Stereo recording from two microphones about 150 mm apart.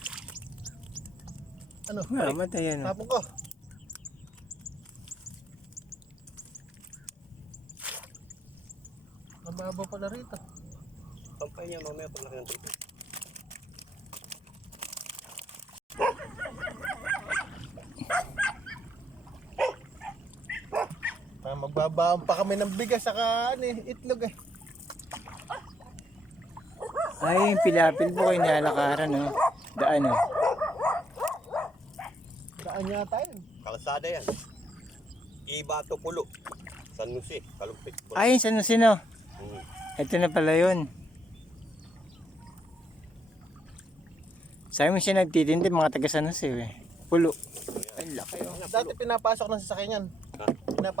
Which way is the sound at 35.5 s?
20° left (ahead or behind).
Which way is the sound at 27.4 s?
15° left (ahead or behind).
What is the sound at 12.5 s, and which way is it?
Crumpling, 40° right (ahead or behind).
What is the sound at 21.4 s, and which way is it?
Speech, 20° left (ahead or behind).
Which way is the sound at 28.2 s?
Centre (ahead or behind).